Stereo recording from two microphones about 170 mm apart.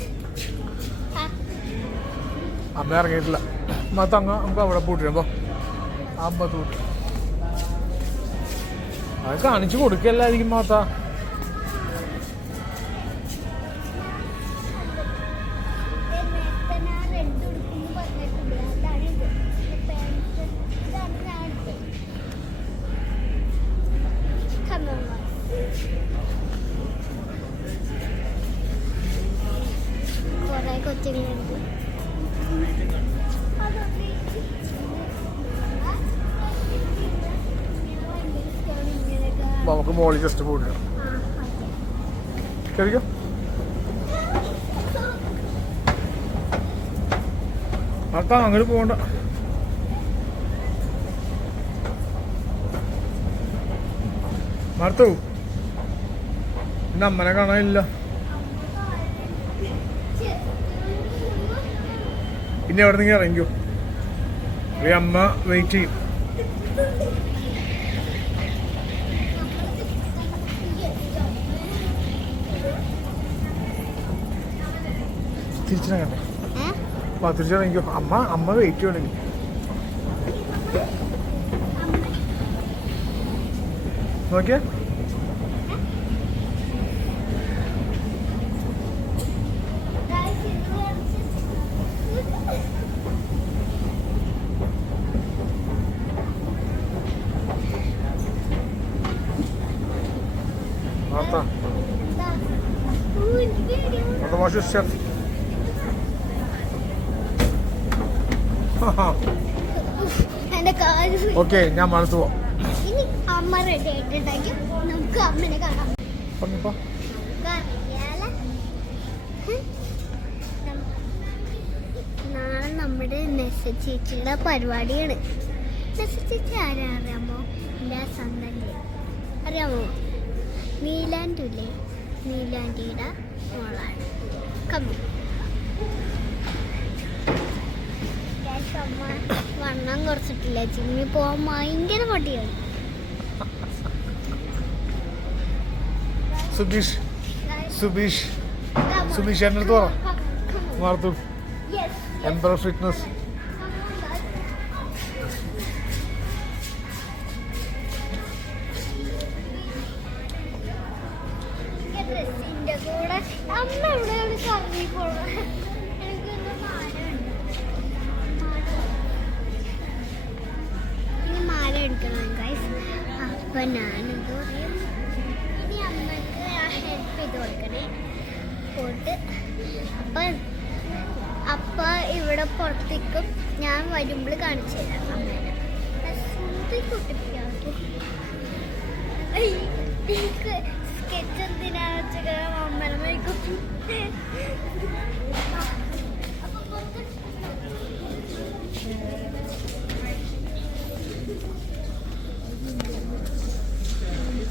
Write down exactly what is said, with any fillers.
അമ്മ ഇറങ്ങിയിട്ടില്ല. അമ്മ തങ്ങ നമുക്ക് അവിടെ പൂട്ടിടുമ്പോൾ അമ്മ തൂട്ടി അത് കാണിച്ചു കൊടുക്കല്ലായിരിക്കും മാത്ത. കൊച്ചുങ്ങളുണ്ട്. നമുക്ക് മോളി ജസ്റ്റ് പോയിട്ട് കഴിക്കാം. അത്താ അങ്ങോട്ട് പോകണ്ട. മറുത്തു പിന്നെ അമ്മനെ കാണാനില്ല. പിന്നെ എവിടെ നിങ്ങൾ ഇറങ്ങിക്കോ. അമ്മ വെയിറ്റ് ചെയ്യും. തിരിച്ചിറങ്ങട്ടെ. ആ തിരിച്ചിറങ്ങിക്കോ. അമ്മ അമ്മ വെയിറ്റ് ചെയ്യണമെങ്കിൽ നോക്കിയേ. Watch yourself. ഓക്കെ ഞാൻ മണത്തു പോവാം. നാളെ നമ്മുടെ നെസ ചേച്ചിയുടെ പരിപാടിയാണ്. നെസ ചേച്ചി ആരാ അറിയാമോ? എൻ്റെ സ്വന്തല്ലേ അറിയാമോ? നീലാൻഡില്ലേ, നീലാൻഡിയുടെ മോളാണ്. കമ്മി വണ്ണം കുറച്ചിട്ടില്ല. ജിമ്മി പോവാൻ ഭയങ്കര മടിയാണ്. സുബീഷ് സുബീഷ് സുബീഷ് എൻ്റെ അടുത്ത് പറ. മാർത്തു എംപറർ ഫിറ്റ്നസ്. അമ്മ എവിടെയാണ് കറങ്ങി പോണത്? എനിക്കൊന്ന് മാലയുണ്ട്. ഇനി മാല എടുക്കണം ഗൈസ്. അപ്പൊ ഞാനെന്തോ ഇനി അമ്മക്ക് ഹെൽപ്പ് ചെയ്ത് കൊടുക്കണേ പോട്ട്. അപ്പൊ അപ്പ ഇവിടെ പുറത്തേക്കും ഞാൻ വരുമ്പോൾ കാണിച്ചു തരാം അമ്മേനെ. കുട്ടിപ്പിക്കാത്തു എനിക്ക് സ്കെച്ച് എന്തിനാന്ന് വെച്ചാൽ അമ്മനെ വയ്ക്കും.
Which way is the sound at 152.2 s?
Centre (ahead or behind).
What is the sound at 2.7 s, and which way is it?
Speech, centre (ahead or behind).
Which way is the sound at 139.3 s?
Centre (ahead or behind).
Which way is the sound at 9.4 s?
5° left (ahead or behind).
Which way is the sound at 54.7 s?
10° left (ahead or behind).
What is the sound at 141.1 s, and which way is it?
A child's voice, 25° left (ahead or behind).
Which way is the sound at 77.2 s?
10° right (ahead or behind).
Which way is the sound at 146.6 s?
10° right (ahead or behind).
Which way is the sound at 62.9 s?
10° left (ahead or behind).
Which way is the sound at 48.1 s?
5° left (ahead or behind).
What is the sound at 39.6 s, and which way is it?
Vehicle, centre (ahead or behind).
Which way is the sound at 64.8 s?
10° left (ahead or behind).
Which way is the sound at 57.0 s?
20° left (ahead or behind).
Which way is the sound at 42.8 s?
15° left (ahead or behind).